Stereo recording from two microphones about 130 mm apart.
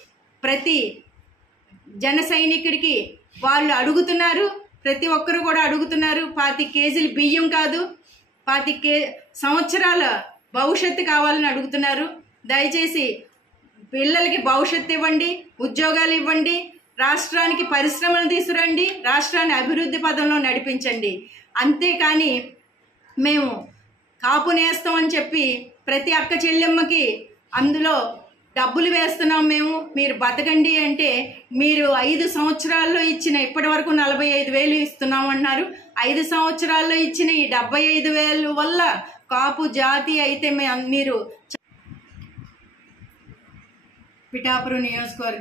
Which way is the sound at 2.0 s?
25° left (ahead or behind).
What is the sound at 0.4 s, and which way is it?
A woman's voice, 25° left (ahead or behind).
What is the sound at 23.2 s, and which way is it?
A woman's voice, 25° left (ahead or behind).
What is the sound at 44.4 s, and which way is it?
A man's voice, 20° left (ahead or behind).